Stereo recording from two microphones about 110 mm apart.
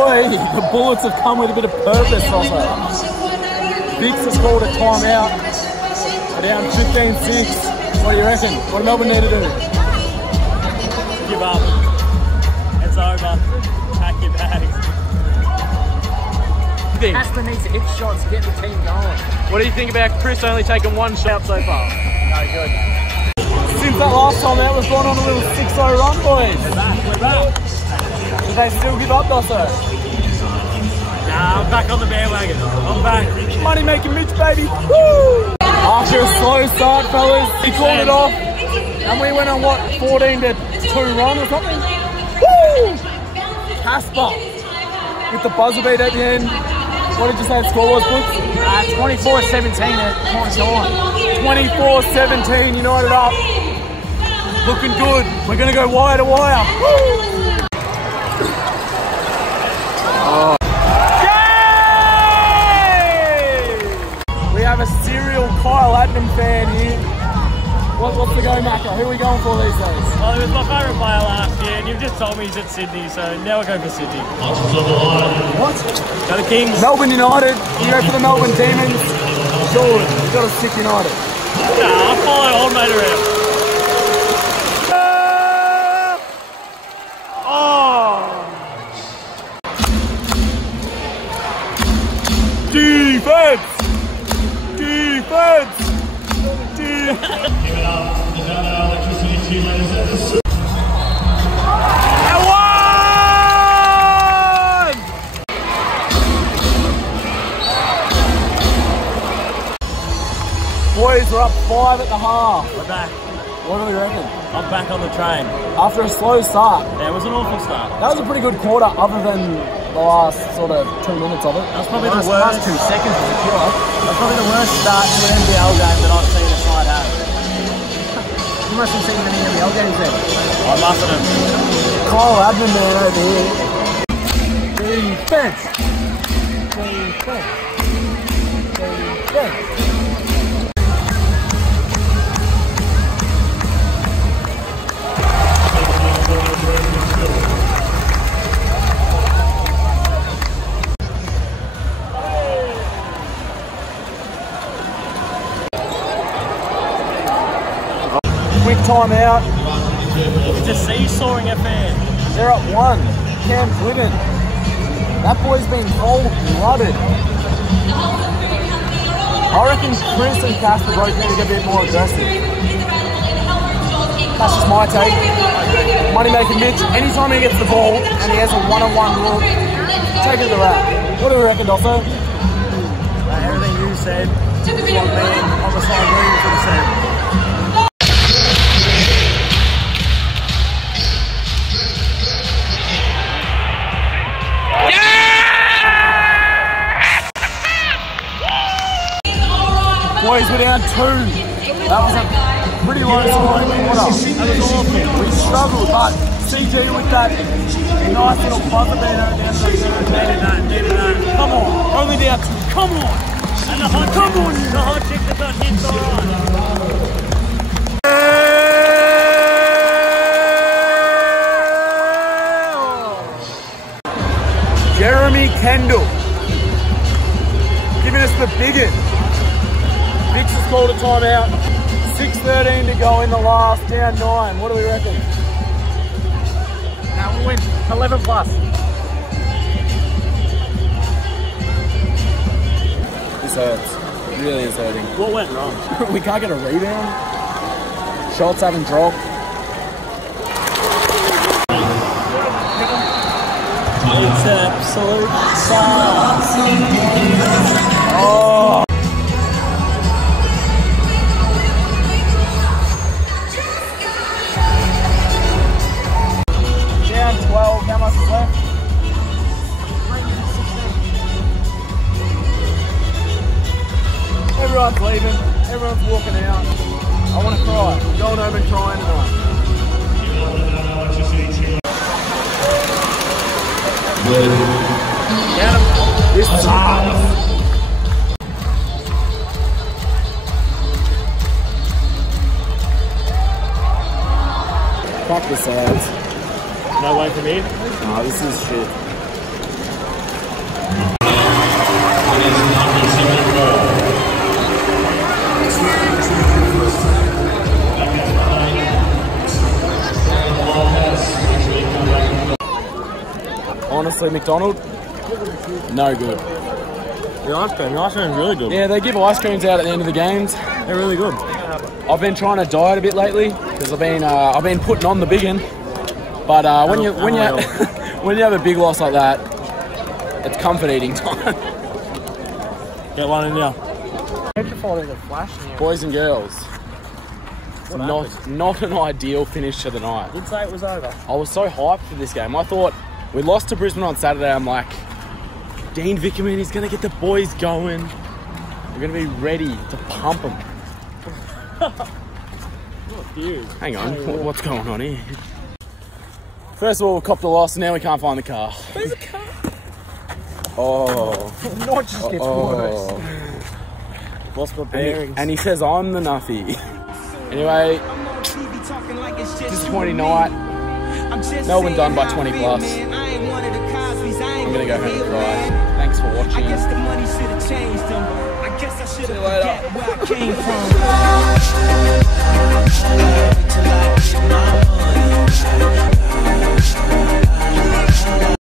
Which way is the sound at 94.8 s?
20° left (ahead or behind).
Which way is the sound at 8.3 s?
60° left (ahead or behind).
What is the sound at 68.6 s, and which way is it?
Speech, 40° left (ahead or behind).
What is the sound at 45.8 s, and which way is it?
Speech, 35° left (ahead or behind).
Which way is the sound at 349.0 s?
15° right (ahead or behind).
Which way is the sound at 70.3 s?
15° left (ahead or behind).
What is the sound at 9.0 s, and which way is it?
Speech, 50° left (ahead or behind).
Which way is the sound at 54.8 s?
25° left (ahead or behind).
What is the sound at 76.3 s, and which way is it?
Speech, 5° left (ahead or behind).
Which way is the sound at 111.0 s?
25° left (ahead or behind).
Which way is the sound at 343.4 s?
5° right (ahead or behind).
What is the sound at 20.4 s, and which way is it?
Speech, 5° right (ahead or behind).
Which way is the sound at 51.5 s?
20° left (ahead or behind).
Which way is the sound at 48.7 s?
25° right (ahead or behind).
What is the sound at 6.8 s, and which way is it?
Speech, 45° left (ahead or behind).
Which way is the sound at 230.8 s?
45° left (ahead or behind).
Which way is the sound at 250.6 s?
25° right (ahead or behind).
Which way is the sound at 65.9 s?
25° left (ahead or behind).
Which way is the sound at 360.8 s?
25° right (ahead or behind).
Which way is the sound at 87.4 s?
20° right (ahead or behind).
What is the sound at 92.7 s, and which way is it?
Speech, 20° left (ahead or behind).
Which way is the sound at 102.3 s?
20° right (ahead or behind).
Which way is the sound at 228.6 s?
30° left (ahead or behind).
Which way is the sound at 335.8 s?
40° right (ahead or behind).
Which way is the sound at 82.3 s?
Centre (ahead or behind).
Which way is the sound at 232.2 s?
40° left (ahead or behind).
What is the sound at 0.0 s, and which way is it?
Speech, 35° left (ahead or behind).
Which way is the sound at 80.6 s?
25° left (ahead or behind).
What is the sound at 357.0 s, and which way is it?
Speech, 25° right (ahead or behind).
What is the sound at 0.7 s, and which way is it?
Speech, 50° left (ahead or behind).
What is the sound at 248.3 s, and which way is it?
Speech, 25° right (ahead or behind).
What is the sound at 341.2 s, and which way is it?
A man's voice, centre (ahead or behind).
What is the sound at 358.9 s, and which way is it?
Speech, 5° left (ahead or behind).